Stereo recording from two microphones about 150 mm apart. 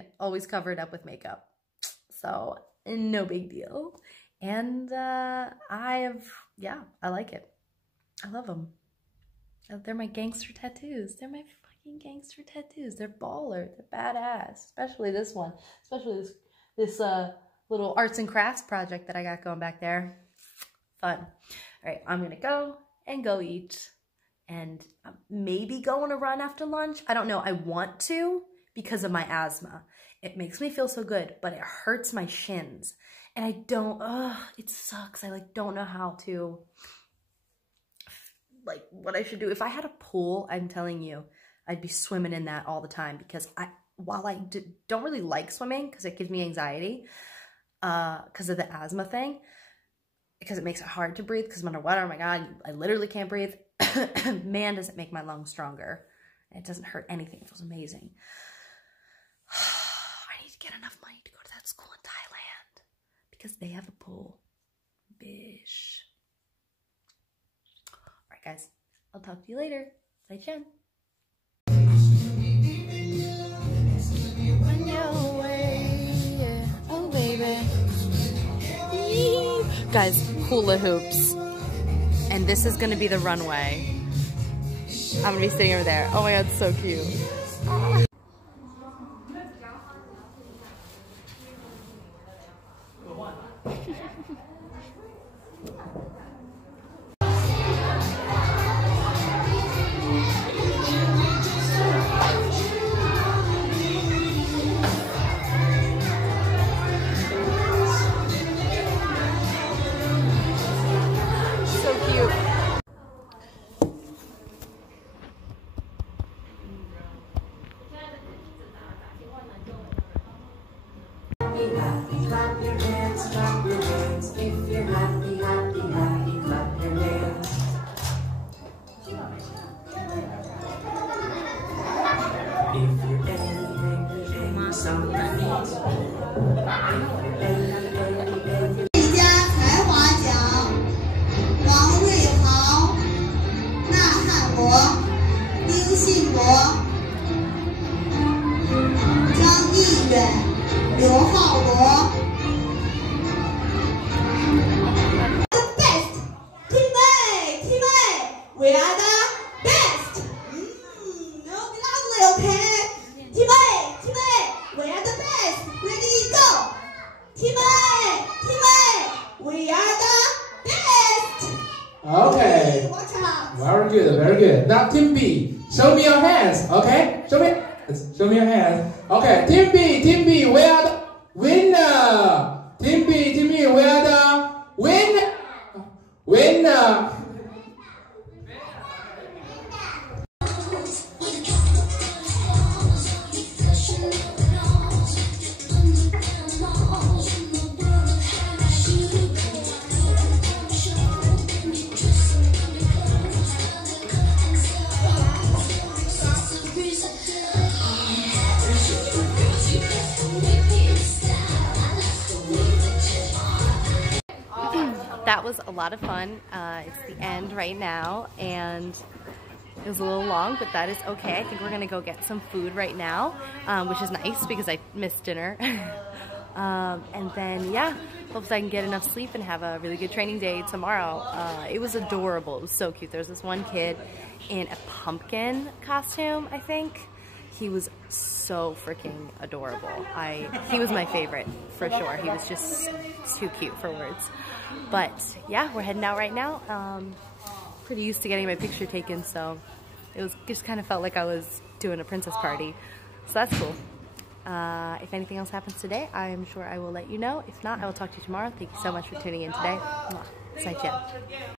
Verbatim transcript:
always covered up with makeup. So no big deal. And uh, I have, yeah, I like it. I love them. They're my gangster tattoos. They're my fucking gangster tattoos. They're baller. They're badass. Especially this one. Especially this, this uh, little arts and crafts project that I got going back there. Fun. All right, I'm going to go and go eat. And maybe go on a run after lunch. I don't know. I want to because of my asthma. It makes me feel so good, but it hurts my shins. And I don't, ugh, it sucks. I like don't know how to, like what I should do. If I had a pool, I'm telling you, I'd be swimming in that all the time because I, while I d don't really like swimming because it gives me anxiety uh, because of the asthma thing, because it makes it hard to breathe because I'm underwater, oh my God, I literally can't breathe. Man, does it make my lungs stronger. It doesn't hurt anything. It feels amazing. I need to get enough money to go to that school in Thailand because they have a pool. Bish. All right, guys. I'll talk to you later. Bye, Jen. Run your way. Oh, baby. Guys, hula hoops. And this is gonna be the runway. I'm gonna be sitting over there. Oh my God, so cute. Ah. Clap your hands, clap your hands. If you're happy, happy, happy, clap your hands. If you're angry, angry, angry, somebody needs. If you're angry, angry, angry. 最佳才华奖，王瑞豪、纳汉博、丁信博、张毅远、刘浩博。 We are the best. Mm, no, loudly, okay? Team A, Team A, we are the best. Ready, go. Team A, Team A, we are the best. Okay. Watch out. Very good, very good. Now Team B, show me your hands, okay? Show me, show me your hands. Okay, Team B, Team B, we are the winner. Team B, Team B, we are the winner. Winner. That was a lot of fun. Uh, it's the end right now, and it was a little long, but that is okay. I think we're gonna go get some food right now, um, which is nice because I missed dinner. um, and then, yeah, hopefully I can get enough sleep and have a really good training day tomorrow. Uh, it was adorable. It was so cute. There was this one kid in a pumpkin costume, I think. He was so freaking adorable. I he was my favorite for sure. He was just too cute for words. But yeah, we're heading out right now. Um, pretty used to getting my picture taken, so it was just kind of felt like I was doing a princess party. So that's cool. Uh, if anything else happens today, I'm sure I will let you know. If not, I will talk to you tomorrow. Thank you so much for tuning in today. Sai Jen.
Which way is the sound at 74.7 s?
5° left (ahead or behind).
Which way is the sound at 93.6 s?
5° left (ahead or behind).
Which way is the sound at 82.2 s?
20° left (ahead or behind).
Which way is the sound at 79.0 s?
40° left (ahead or behind).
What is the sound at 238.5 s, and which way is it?
A woman's voice, 15° left (ahead or behind).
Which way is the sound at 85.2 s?
15° right (ahead or behind).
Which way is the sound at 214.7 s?
10° left (ahead or behind).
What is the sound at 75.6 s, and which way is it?
Music, 25° left (ahead or behind).